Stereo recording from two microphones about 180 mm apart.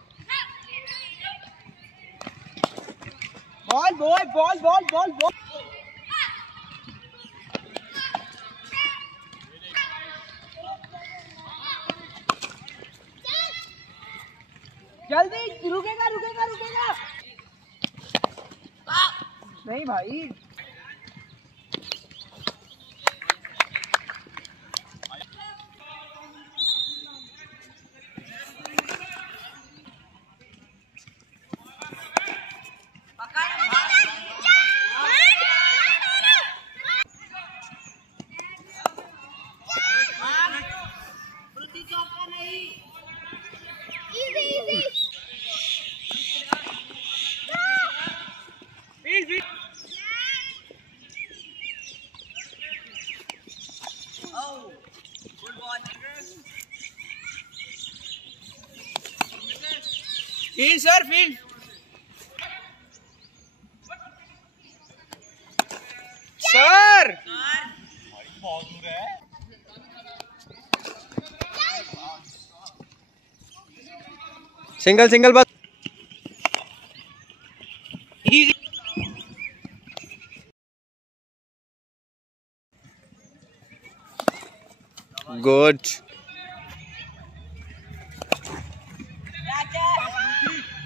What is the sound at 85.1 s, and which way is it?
Speech, centre (ahead or behind).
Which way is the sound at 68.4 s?
35° left (ahead or behind).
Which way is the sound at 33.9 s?
70° left (ahead or behind).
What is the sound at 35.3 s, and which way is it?
Run, 70° left (ahead or behind).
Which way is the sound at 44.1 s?
45° right (ahead or behind).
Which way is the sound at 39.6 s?
15° left (ahead or behind).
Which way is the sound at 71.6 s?
35° left (ahead or behind).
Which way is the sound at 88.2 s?
35° left (ahead or behind).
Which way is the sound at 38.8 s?
10° left (ahead or behind).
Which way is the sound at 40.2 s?
35° left (ahead or behind).